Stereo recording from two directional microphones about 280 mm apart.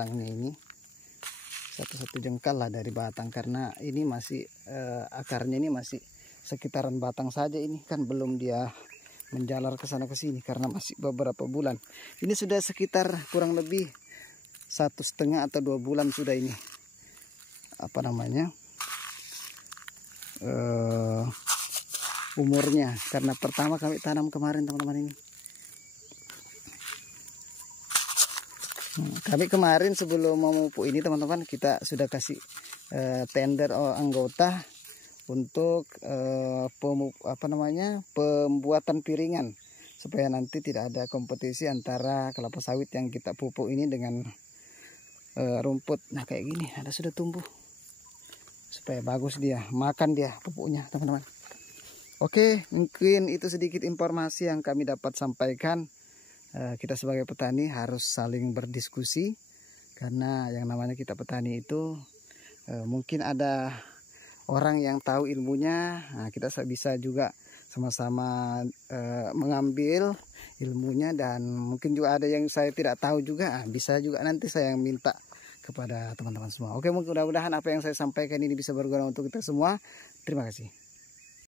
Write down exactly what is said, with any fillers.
batangnya ini satu-satu jengkal lah dari batang, karena ini masih eh, akarnya ini masih sekitaran batang saja, ini kan belum dia menjalar ke sana ke sini karena masih beberapa bulan. Ini sudah sekitar kurang lebih satu setengah atau dua bulan sudah ini apa namanya uh, umurnya, karena pertama kami tanam kemarin teman-teman ini. Hmm, kami kemarin sebelum memupuk ini teman-teman, kita sudah kasih uh, tender oh, anggota untuk uh, pemup, apa namanya pembuatan piringan, supaya nanti tidak ada kompetisi antara kelapa sawit yang kita pupuk ini dengan uh, rumput. Nah kayak gini ada sudah tumbuh, supaya bagus dia makan dia pupuknya teman-teman. Oke, mungkin itu sedikit informasi yang kami dapat sampaikan. Uh, kita sebagai petani harus saling berdiskusi, karena yang namanya kita petani itu uh, mungkin ada orang yang tahu ilmunya, nah kita bisa juga sama-sama uh, mengambil ilmunya, dan mungkin juga ada yang saya tidak tahu juga, nah, bisa juga nanti saya yang minta kepada teman-teman semua. Oke, mudah-mudahan apa yang saya sampaikan ini bisa berguna untuk kita semua. Terima kasih.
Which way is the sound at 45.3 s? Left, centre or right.
Centre.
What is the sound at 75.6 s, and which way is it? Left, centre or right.
Cricket, left.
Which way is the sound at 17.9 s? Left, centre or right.
Centre.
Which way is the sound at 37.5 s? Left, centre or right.
Left.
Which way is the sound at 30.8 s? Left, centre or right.
Centre.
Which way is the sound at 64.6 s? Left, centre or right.
Centre.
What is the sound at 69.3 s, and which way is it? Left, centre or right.
Speech, centre.